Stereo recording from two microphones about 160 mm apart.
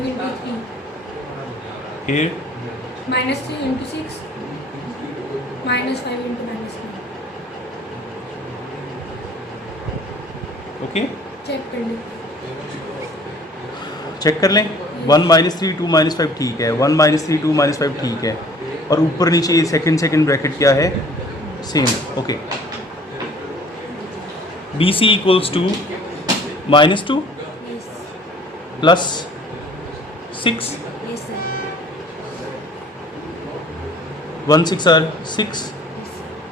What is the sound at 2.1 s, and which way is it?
A woman's voice, 50° left (ahead or behind).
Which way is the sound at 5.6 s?
90° left.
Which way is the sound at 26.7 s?
30° left (ahead or behind).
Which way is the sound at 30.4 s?
35° left (ahead or behind).